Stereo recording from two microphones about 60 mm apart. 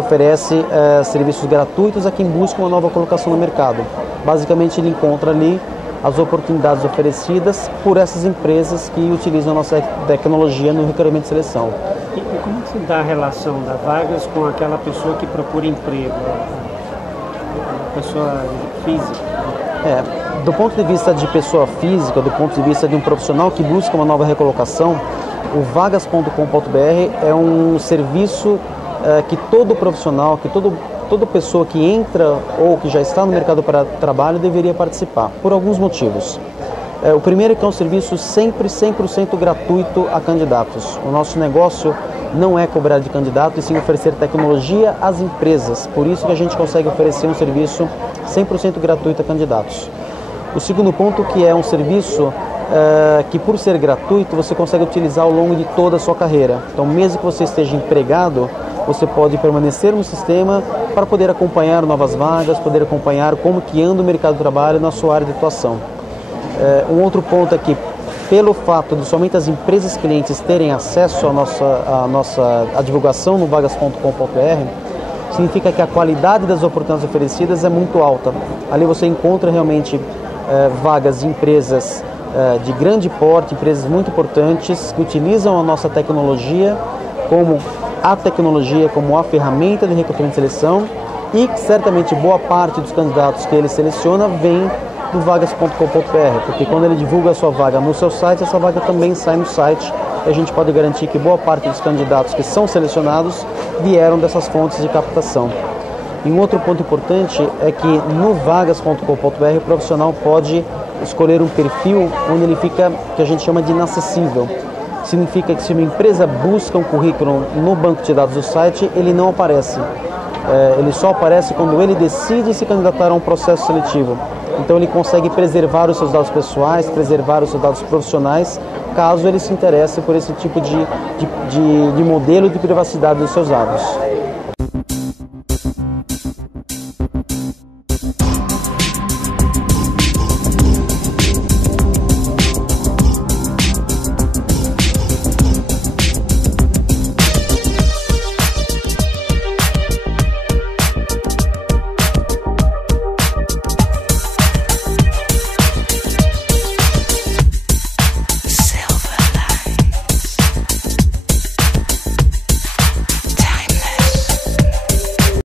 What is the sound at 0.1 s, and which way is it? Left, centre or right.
Speech, centre.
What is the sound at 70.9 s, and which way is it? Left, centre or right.
Speech, centre.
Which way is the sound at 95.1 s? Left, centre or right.
Centre.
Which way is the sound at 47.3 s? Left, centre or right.
Centre.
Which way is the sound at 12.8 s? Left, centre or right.
Centre.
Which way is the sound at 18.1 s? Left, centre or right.
Centre.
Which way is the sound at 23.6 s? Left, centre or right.
Centre.